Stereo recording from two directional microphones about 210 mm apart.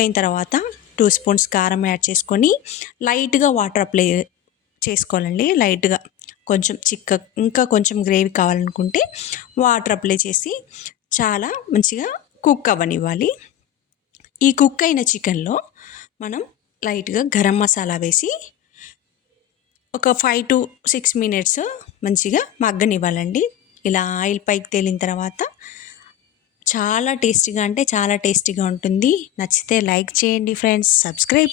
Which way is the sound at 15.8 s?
35° left (ahead or behind).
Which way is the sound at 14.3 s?
40° left (ahead or behind).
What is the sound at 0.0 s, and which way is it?
Speech, 40° left (ahead or behind).